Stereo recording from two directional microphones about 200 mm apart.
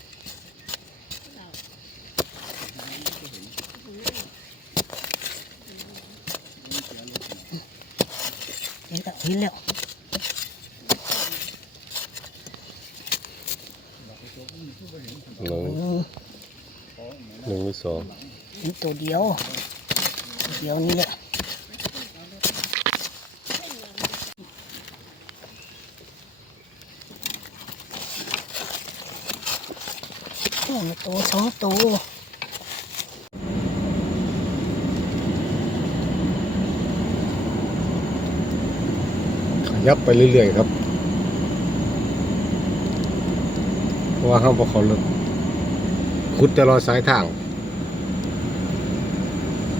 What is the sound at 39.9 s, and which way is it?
Speech, centre (ahead or behind).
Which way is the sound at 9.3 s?
45° left (ahead or behind).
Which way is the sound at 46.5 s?
5° right (ahead or behind).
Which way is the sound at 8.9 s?
50° left (ahead or behind).